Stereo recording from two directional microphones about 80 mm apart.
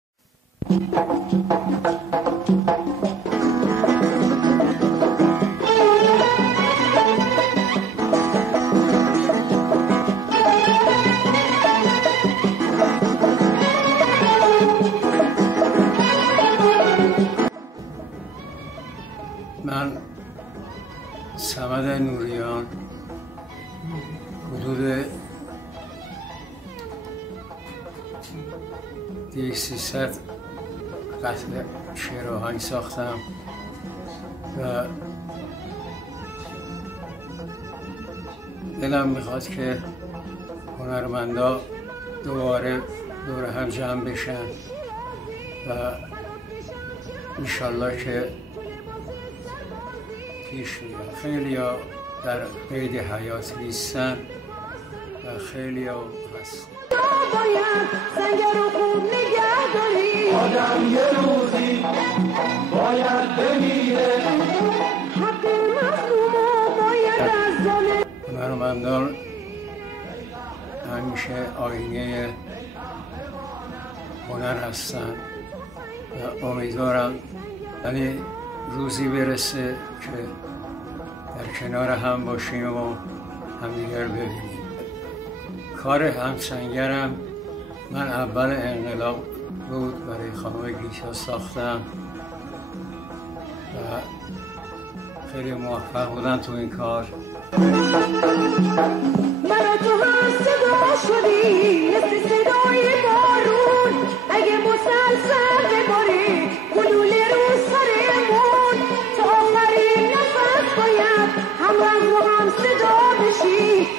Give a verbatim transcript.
من صمد نوریان حدود دویست سیصد قطعه شعر آهنگ ساختم و دلم میخواد که هنرمندا دوباره دور هم جمع بشن و انشالله که پیش میاد. خیلی ها در قید حیات نیستن و خیلی ها هستن. باید سنگ رو خوب نگه داری، آدم یه روزی باید بمیره، حق مظلوم باید از ظالم. هنرمندان همیشه آینه هنر هستن و امیدوارم یعنی روزی برسه که در کنار هم باشیم و همدیگر ببینیم. کار همسنگرم من اول انقلاب بود برای خانم گیتا ساختم و خیلی موفق بودن تو این کار. مرا تو هم صدا شدی مثل صدای بارون، اگه مسلسل بباری گلوله رو سرمون، تا آخرین نفس باید هم رنگ و هم صدا بشی.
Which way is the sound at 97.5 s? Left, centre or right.
Right.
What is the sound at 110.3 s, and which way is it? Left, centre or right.
Music, right.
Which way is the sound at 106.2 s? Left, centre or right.
Right.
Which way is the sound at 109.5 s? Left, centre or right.
Right.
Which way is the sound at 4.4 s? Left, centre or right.
Right.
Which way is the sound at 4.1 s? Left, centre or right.
Right.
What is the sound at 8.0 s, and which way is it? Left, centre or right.
Music, right.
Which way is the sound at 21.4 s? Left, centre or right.
Centre.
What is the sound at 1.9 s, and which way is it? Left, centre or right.
Music, right.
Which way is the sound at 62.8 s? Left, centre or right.
Right.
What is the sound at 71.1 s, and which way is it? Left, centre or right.
Music, centre.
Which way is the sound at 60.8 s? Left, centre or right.
Right.